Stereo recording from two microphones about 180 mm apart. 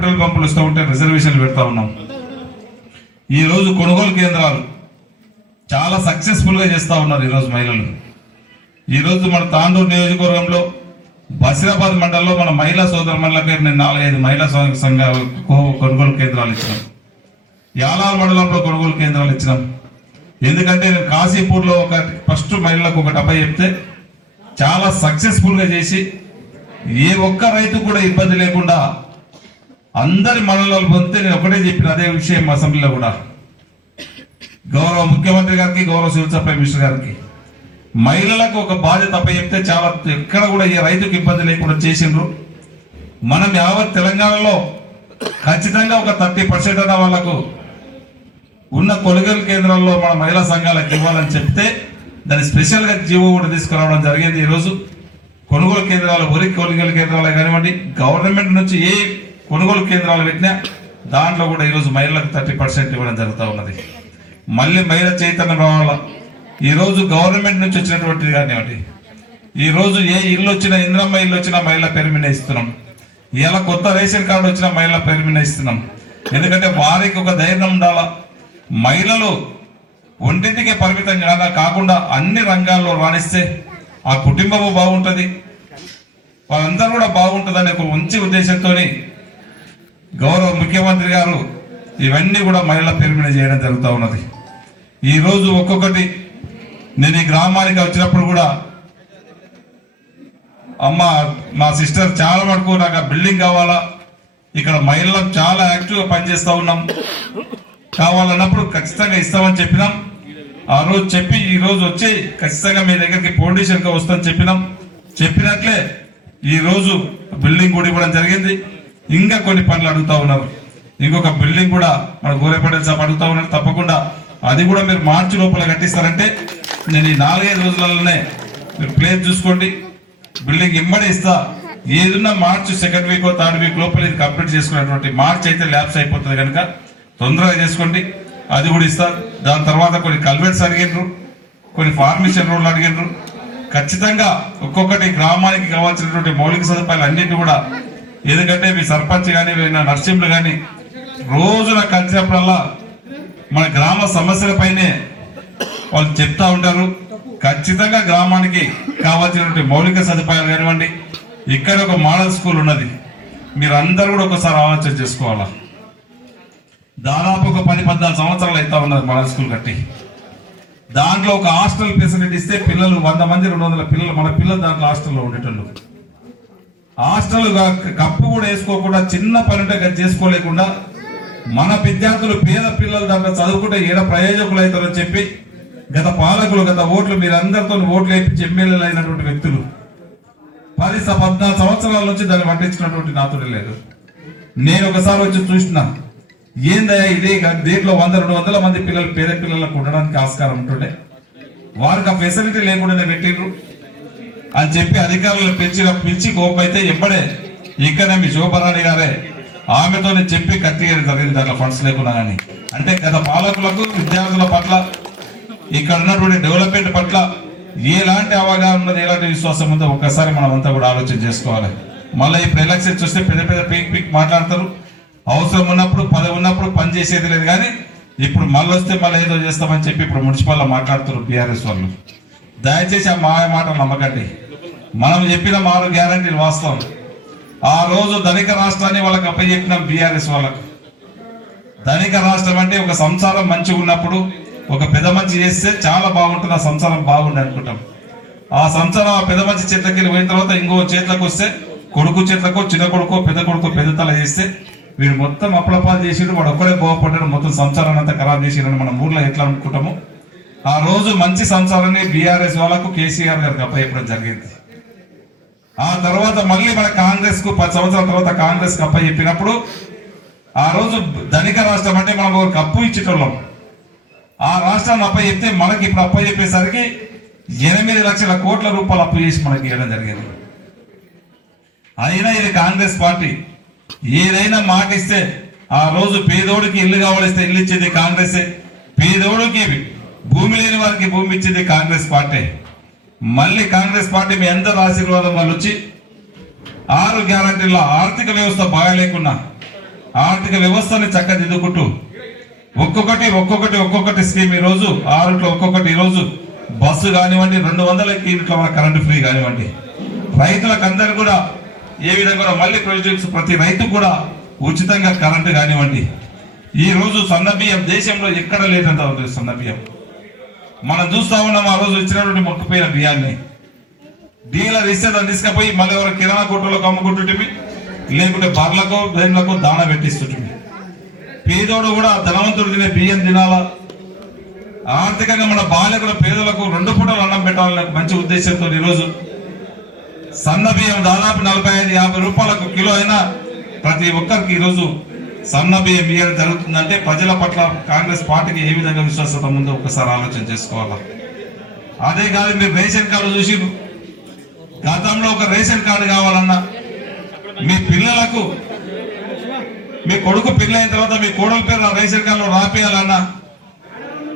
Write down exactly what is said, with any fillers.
Petrol పంపులు వస్తూ ఉంటే రిజర్వేషన్లు పెడతా ఉన్నాం. ఈరోజు కొనుగోలు కేంద్రాలు చాలా సక్సెస్ఫుల్గా చేస్తూ ఉన్నారు ఈరోజు మహిళలు. ఈరోజు మన తాండూరు నియోజకవర్గంలో బసిరాబాద్ మండలంలో మన మహిళా సోదరులకు నేను నాలుగైదు మహిళా సంఘాలు కొనుగోలు కేంద్రాలు ఇచ్చినాం. యాలాల్ మండలంలో కొనుగోలు కేంద్రాలు ఇచ్చినాం. ఎందుకంటే నేను కాశీపూర్లో ఒక ఫస్ట్ మహిళలకు ఒక డబ్బా చెప్తే చాలా సక్సెస్ఫుల్గా చేసి ఏ ఒక్క రైతు కూడా ఇబ్బంది లేకుండా అందరి మండలాలు పొందితే నేను ఒకటే చెప్పిన అదే విషయం అసెంబ్లీలో కూడా గౌరవ ముఖ్యమంత్రి గారికి, గౌరవ సివిల్ సప్లై మినిస్టర్ గారికి, మహిళలకు ఒక బాధ్యత అప్ప చెప్తే చాలా ఎక్కడ కూడా ఏ రైతుకు ఇబ్బంది లేకుండా చేసిండ్రు. మనం యావత్ తెలంగాణలో ఖచ్చితంగా ఒక థర్టీ పర్సెంట్ అన్న వాళ్ళకు ఉన్న కొనుగోలు కేంద్రాల్లో మన మహిళా సంఘాలకు ఇవ్వాలని చెప్తే దాన్ని స్పెషల్గా జీవో కూడా తీసుకురావడం జరిగింది. ఈరోజు కొనుగోలు కేంద్రాలు, వరి కొనుగోలు కేంద్రాలే కానివ్వండి, గవర్నమెంట్ నుంచి ఏ కొనుగోలు కేంద్రాలు పెట్టినా దాంట్లో కూడా ఈరోజు మహిళలకు థర్టీ పర్సెంట్ ఇవ్వడం జరుగుతూ ఉన్నది. మళ్ళీ మహిళ చైతన్యం రావాల. ఈరోజు గవర్నమెంట్ నుంచి వచ్చినటువంటి కానివ్వండి, ఈరోజు ఏ ఇల్లు వచ్చినా, ఇంద్రమ్మ ఇల్లు వచ్చినా మహిళ పేరు మీద ఇస్తున్నాం. ఇలా కొత్త రేషన్ కార్డు వచ్చినా మహిళ పేరు మీద ఇస్తున్నాం. ఎందుకంటే వారికి ఒక ధైర్యం ఉండాలా. మహిళలు ఒంటింటికే పరిమితం కాకుండా అన్ని రంగాల్లో రాణిస్తే ఆ కుటుంబము బాగుంటుంది, వాళ్ళందరూ కూడా బాగుంటుందనే ఒక మంచి ఉద్దేశంతో గౌరవ ముఖ్యమంత్రి గారు ఇవన్నీ కూడా మహిళల పేరు మీద చేయడం జరుగుతూ ఉన్నది. ఈరోజు ఒక్కొక్కటి నేను ఈ గ్రామానికి వచ్చినప్పుడు కూడా అమ్మ మా సిస్టర్ చాలా మటుకు నాకు ఆ బిల్డింగ్ కావాలా, ఇక్కడ మహిళలు చాలా యాక్టివ్గా పనిచేస్తూ ఉన్నాం, కావాలన్నప్పుడు ఖచ్చితంగా ఇస్తామని చెప్పినాం. ఆ రోజు చెప్పి ఈ రోజు వచ్చి ఖచ్చితంగా మీ దగ్గరికి ఫౌండేషన్గా వస్తామని చెప్పినాం. చెప్పినట్లే ఈ రోజు బిల్డింగ్ కూడా ఇవ్వడం జరిగింది. ఇంకా కొన్ని పనులు అడుగుతూ ఉన్నారు. ఇంకొక బిల్డింగ్ కూడా మన గోరేపేట సాబ్ అడుగుతూ ఉన్నారు. తప్పకుండా అది కూడా మీరు మార్చి లోపల కట్టిస్తారంటే నేను ఈ నాలుగైదు రోజులలోనే మీరు ప్లేస్ చూసుకోండి, బిల్డింగ్ ఇమ్మడే ఇస్తా. ఏదున్నా మార్చి సెకండ్ వీక్ థర్డ్ వీక్ లోపల ఇది కంప్లీట్ చేసుకున్నటువంటి, మార్చి అయితే ల్యాబ్స్ అయిపోతుంది కనుక తొందరగా చేసుకోండి, అది కూడా ఇస్తా. దాని తర్వాత కొన్ని కల్వెట్స్ అడిగినారు, కొన్ని ఫార్మేషన్ రోడ్లు అడిగినారు. ఖచ్చితంగా ఒక్కొక్కటి గ్రామానికి కావాల్సినటువంటి మౌలిక సదుపాయాలు అన్నింటి కూడా, ఎందుకంటే మీ సర్పంచ్ కానీ నర్సింహులు కానీ రోజున కలిసినప్పుడల్లా మన గ్రామ సమస్యలపైనే వాళ్ళు చెప్తా ఉంటారు. ఖచ్చితంగా గ్రామానికి కావాల్సినటువంటి మౌలిక సదుపాయాలు కానివ్వండి, ఇక్కడ ఒక మోడల్ స్కూల్ ఉన్నది, మీరు అందరూ కూడా ఒకసారి ఆలోచన చేసుకోవాలా. దాదాపు ఒక పది పద్నాలుగు సంవత్సరాలు అవుతా ఉన్నది మోడల్ స్కూల్ కట్టి. దాంట్లో ఒక హాస్టల్ ఫెసిలిటీ ఇస్తే పిల్లలు వంద మంది రెండు వందల పిల్లలు మన పిల్లలు దాంట్లో హాస్టల్లో ఉండేటోళ్ళు. హాస్టల్ కప్పు కూడా వేసుకోకుండా చిన్న పని ఉంటే చేసుకోలేకుండా మన విద్యార్థులు పేద పిల్లలు దాంట్లో చదువుకుంటే ఏడ ప్రయోజకులు అవుతారని చెప్పి గత పాలకులు, గత ఓట్లు మీరందరితో ఓట్లు వేయించి ఎమ్మెల్యేలు అయినటువంటి వ్యక్తులు పది పద్నాలుగు సంవత్సరాల నుంచి దాన్ని పట్టించినటువంటి నాతుడే లేదు. నేను ఒకసారి వచ్చి చూసిన ఏందయ్యా ఇదే దీంట్లో వంద రెండు వందల మంది పిల్లలు పేద పిల్లలకు ఉండడానికి ఆస్కారం ఉంటుండే, వారికి ఆ ఫెసిలిటీ లేకుండానే పెట్టిండ్రు అని చెప్పి అధికారులు పిలిచి పిలిచి కోపైతే ఎప్పుడే ఇక్కడనే మీ శోభరాణి గారే ఆమెతో చెప్పి కట్టిగా జరిగింది దాంట్లో ఫండ్స్ లేకున్నా కానీ. అంటే గత పాలకులకు విద్యార్థుల పట్ల ఇక్కడ ఉన్నటువంటి డెవలప్మెంట్ పట్ల ఎలాంటి అవగాహన ఉన్నది, ఎలాంటి విశ్వాసం ఉందో ఒక్కసారి మనం అంతా కూడా ఆలోచన చేసుకోవాలి. మళ్ళీ ఇప్పుడు ఎలక్షన్స్ వస్తే పెద్ద పెద్ద పీక్ పీక్ మాట్లాడతారు, అవసరం ఉన్నప్పుడు పదవి ఉన్నప్పుడు పని చేసేది లేదు. కానీ ఇప్పుడు మళ్ళీ వస్తే మళ్ళీ ఏదో చేస్తామని చెప్పి ఇప్పుడు మున్సిపల్లో మాట్లాడుతారు బీఆర్ఎస్ వాళ్ళు. దయచేసి ఆ మాయ మాటలు నమ్మకండి. మనం చెప్పిన మారు గ్యారంటీలు వాస్తవం. ఆ రోజు ధనిక రాష్ట్రాన్ని వాళ్ళకి అప్పచెప్పినాం బీఆర్ఎస్ వాళ్ళకు. ధనిక రాష్ట్రం అంటే ఒక సంసారం మంచిగా ఉన్నప్పుడు ఒక పెద్ద మంచి చేస్తే చాలా బాగుంటుంది, ఆ సంసారం బాగుంది అనుకుంటాం. ఆ సంసారం ఆ పెద్ద మంచి చేతికి పోయిన తర్వాత ఇంకో చేతులకు వస్తే కొడుకు చేతులకు చిన్న కొడుకో పెద్ద కొడుకో పెద్ద తల చేస్తే వీడు మొత్తం అప్పులపాలు చేసిడు, వాడు ఒక్కడే బాగుపడ్డాడు, మొత్తం సంసారాన్ని అంతా ఖరాబ్ చేసిడని మనం ఊర్లో ఎట్లా అనుకుంటాము. ఆ రోజు మంచి సంసారాన్ని బీఆర్ఎస్ వాళ్ళకు కేసీఆర్ గారికి అప్పచెప్పడం జరిగింది. ఆ తర్వాత మళ్ళీ మన కాంగ్రెస్ కు పది సంవత్సరాల తర్వాత కాంగ్రెస్ కు అప్పచెప్పినప్పుడు ఆ రోజు ధనిక రాష్ట్రం అంటే మనం ఒక కప్పు ఇచ్చేటోళ్ళం. ఆ రాష్ట్రాన్ని అప్పచెప్తే మనకి ఇప్పుడు అప్పచెప్పేసరికి ఎనిమిది లక్షల కోట్ల రూపాయలు అప్పు చేసి మనకి ఇవ్వడం జరిగింది. అయినా ఇది కాంగ్రెస్ పార్టీ ఏదైనా మాట ఇస్తే ఆ రోజు పేదోడికి ఇల్లు కావాలిస్తే ఇల్లు ఇచ్చేది కాంగ్రెసే, పేదోడికి భూమి లేని వారికి భూమి ఇచ్చేది కాంగ్రెస్ పార్టీ. మళ్ళీ కాంగ్రెస్ పార్టీ మీ అందరి ఆశీర్వాదం వాళ్ళు వచ్చి ఆరు గ్యారంటీల ఆర్థిక వ్యవస్థ బాగాలేకున్నా ఆర్థిక వ్యవస్థని చక్కదిద్దుకుంటూ ఒక్కొక్కటి ఒక్కొక్కటి ఒక్కొక్కటి స్కీమ్ ఈ రోజు ఆరుట్లో ఒక్కొక్కటి ఈ రోజు బస్సు కానివ్వండి, రెండు వందల యూనిట్ల కరెంటు ఫ్రీ కానివ్వండి, రైతులకు అందరు కూడా ఏ విధంగా మళ్ళీ ప్రొడ్యూస్ ప్రతి రైతు కూడా ఉచితంగా కరెంటు కానివ్వండి. ఈ రోజు సన్న బియ్యం దేశంలో ఎక్కడ లేదంత ఉంది సన్న బియ్యం. మనం చూస్తా ఉన్నాం ఆ రోజు ఇచ్చినటువంటి మొక్కిపోయిన బియ్యాన్ని డీలర్ ఇస్తే దాన్ని తీసుకుపోయి మళ్ళీ ఎవరు కిరాణా కొట్టులకు అమ్ముకుంటుంటే లేకుంటే బర్లకు బెర్లకు దాణ పెట్టిస్తుంటుంది. పేదోడు కూడా ధనవంతుడు తినే బియ్యం తినాలా, ఆర్థికంగా మన బాలికల పేదలకు రెండు పూటలు అన్నం పెట్టాలనే మంచి ఉద్దేశంతో ఈరోజు సన్న బియ్యం దాదాపు నలభై ఐదు యాభై రూపాయలకు కిలో అయినా ప్రతి ఒక్కరికి ఈరోజు సన్న బియ్యం ఇవ్వడం జరుగుతుందంటే ప్రజల పట్ల కాంగ్రెస్ పార్టీకి ఏ విధంగా విశ్వాసత ఉందో ఒకసారి ఆలోచన చేసుకోవాలా. అదే కాదు మీరు రేషన్ కార్డు చూసి గతంలో ఒక రేషన్ కార్డు కావాలన్నా మీ పిల్లలకు మీ కొడుకు పిల్ల అయిన తర్వాత మీ కోడల పేరు రేషన్ కార్డులో రాపియాలన్నా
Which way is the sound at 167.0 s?
40° left (ahead or behind).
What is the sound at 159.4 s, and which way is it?
A man's voice, 35° left (ahead or behind).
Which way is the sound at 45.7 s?
35° left (ahead or behind).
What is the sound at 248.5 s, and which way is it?
A man's voice, 35° left (ahead or behind).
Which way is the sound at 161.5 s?
35° left (ahead or behind).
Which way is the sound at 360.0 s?
35° left (ahead or behind).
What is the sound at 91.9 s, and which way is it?
A man's voice, 35° left (ahead or behind).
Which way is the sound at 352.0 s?
35° left (ahead or behind).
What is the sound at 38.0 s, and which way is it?
A man's voice, 40° left (ahead or behind).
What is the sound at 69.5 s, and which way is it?
A man's voice, 35° left (ahead or behind).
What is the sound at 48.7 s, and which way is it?
A man's voice, 35° left (ahead or behind).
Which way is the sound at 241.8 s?
35° left (ahead or behind).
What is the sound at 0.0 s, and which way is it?
A man's voice, 35° left (ahead or behind).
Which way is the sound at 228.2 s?
35° left (ahead or behind).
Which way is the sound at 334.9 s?
35° left (ahead or behind).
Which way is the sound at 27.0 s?
40° left (ahead or behind).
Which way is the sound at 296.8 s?
35° left (ahead or behind).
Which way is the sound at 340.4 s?
35° left (ahead or behind).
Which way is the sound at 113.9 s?
35° left (ahead or behind).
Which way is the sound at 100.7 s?
40° left (ahead or behind).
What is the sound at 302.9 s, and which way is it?
Speech, 35° left (ahead or behind).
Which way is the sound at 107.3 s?
40° left (ahead or behind).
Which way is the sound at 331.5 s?
40° left (ahead or behind).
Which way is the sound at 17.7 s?
40° left (ahead or behind).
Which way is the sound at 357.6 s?
40° left (ahead or behind).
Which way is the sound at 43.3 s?
35° left (ahead or behind).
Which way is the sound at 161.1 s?
10° left (ahead or behind).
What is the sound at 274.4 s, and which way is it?
A man's voice, 35° left (ahead or behind).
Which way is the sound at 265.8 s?
35° left (ahead or behind).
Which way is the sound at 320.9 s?
35° left (ahead or behind).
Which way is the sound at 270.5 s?
35° left (ahead or behind).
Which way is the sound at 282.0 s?
35° left (ahead or behind).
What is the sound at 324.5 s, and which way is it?
A man's voice, 35° left (ahead or behind).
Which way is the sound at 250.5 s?
35° left (ahead or behind).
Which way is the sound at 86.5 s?
35° left (ahead or behind).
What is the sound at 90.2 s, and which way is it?
A man's voice, 35° left (ahead or behind).